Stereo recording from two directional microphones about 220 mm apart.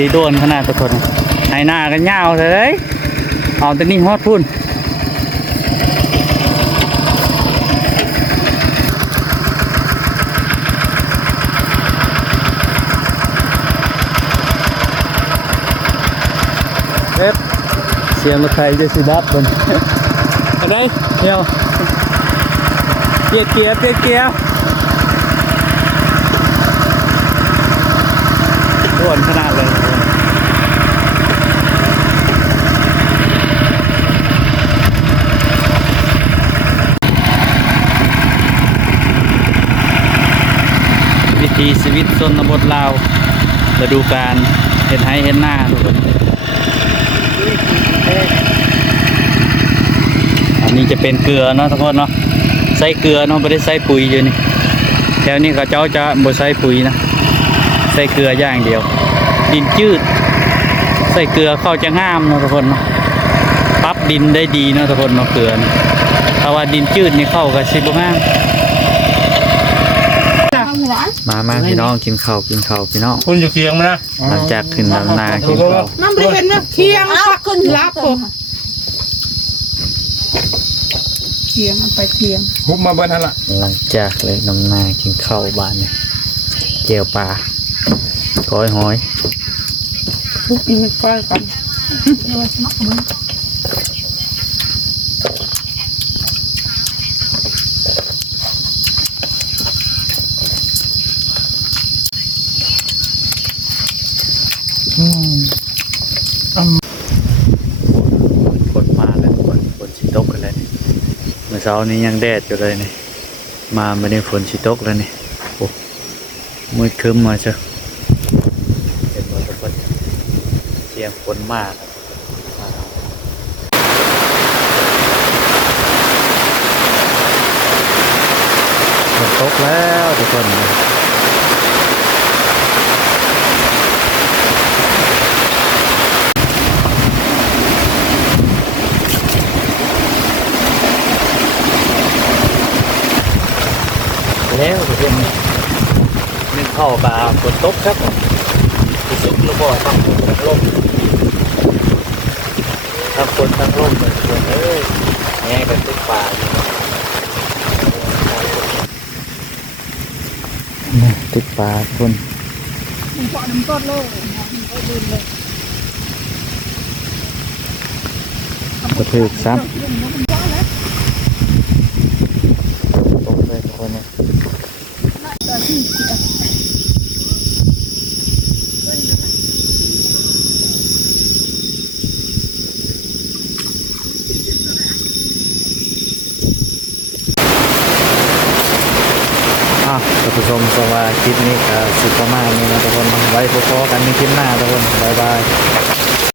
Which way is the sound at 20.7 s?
25° left (ahead or behind).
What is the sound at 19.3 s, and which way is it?
Speech, 15° right (ahead or behind).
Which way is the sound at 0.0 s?
Centre (ahead or behind).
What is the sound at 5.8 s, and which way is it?
Vehicle, 30° left (ahead or behind).